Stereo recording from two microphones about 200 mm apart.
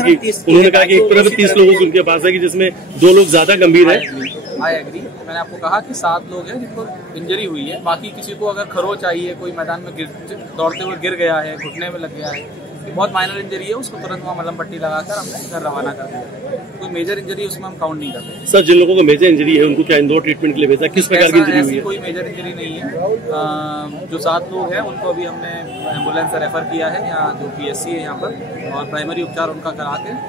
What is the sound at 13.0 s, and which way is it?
A man's voice, centre (ahead or behind).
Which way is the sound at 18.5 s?
40° right (ahead or behind).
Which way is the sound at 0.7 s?
45° right (ahead or behind).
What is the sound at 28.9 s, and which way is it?
A man's voice, centre (ahead or behind).